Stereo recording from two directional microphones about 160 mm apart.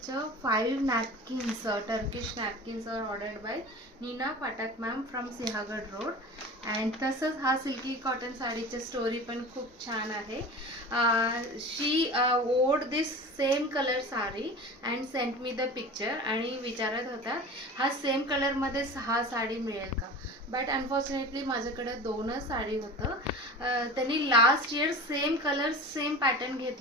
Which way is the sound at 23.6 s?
30° right (ahead or behind).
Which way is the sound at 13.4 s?
25° right (ahead or behind).